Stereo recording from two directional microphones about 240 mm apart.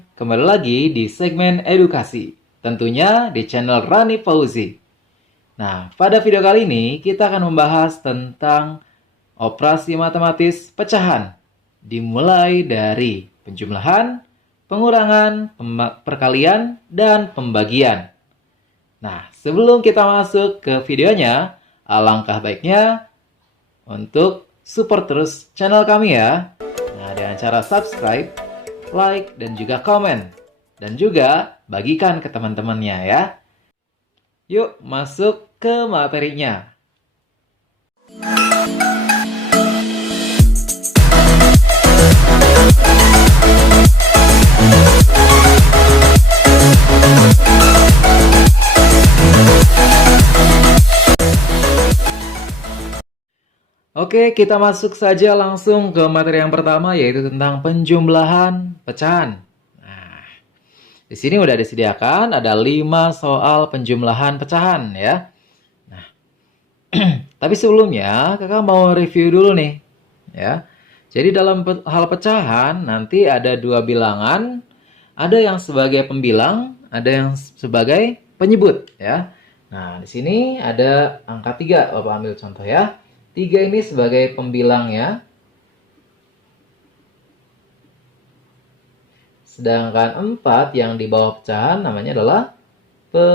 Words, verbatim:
Kembali lagi di segmen edukasi, tentunya di channel Rani Fauzi. Nah, pada video kali ini kita akan membahas tentang operasi matematis pecahan. Dimulai dari penjumlahan, pengurangan, perkalian, dan pembagian. Nah, sebelum kita masuk ke videonya, alangkah baiknya untuk support terus channel kami ya. Nah, dengan cara subscribe, like, dan juga komen. Dan juga bagikan ke teman-temannya ya. Yuk masuk ke materinya. Oke, kita masuk saja langsung ke materi yang pertama, yaitu tentang penjumlahan pecahan. Nah, di sini udah disediakan ada lima soal penjumlahan pecahan ya. Nah, tapi sebelumnya kakak mau review dulu nih ya. Jadi dalam hal pecahan nanti ada dua bilangan, ada yang sebagai pembilang, ada yang sebagai penyebut ya. Nah, di sini ada angka tiga, Bapak ambil contoh ya. tiga ini sebagai pembilang ya. Sedangkan empat yang di bawah pecahan namanya adalah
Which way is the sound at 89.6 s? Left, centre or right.
Left.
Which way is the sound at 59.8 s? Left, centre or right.
Left.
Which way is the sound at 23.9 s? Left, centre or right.
Left.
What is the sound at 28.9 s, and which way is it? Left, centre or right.
Speech, left.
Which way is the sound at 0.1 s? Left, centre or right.
Left.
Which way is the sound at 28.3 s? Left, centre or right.
Centre.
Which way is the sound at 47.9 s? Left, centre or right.
Centre.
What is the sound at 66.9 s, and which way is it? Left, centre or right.
Speech, left.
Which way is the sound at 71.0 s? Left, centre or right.
Left.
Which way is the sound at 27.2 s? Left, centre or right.
Left.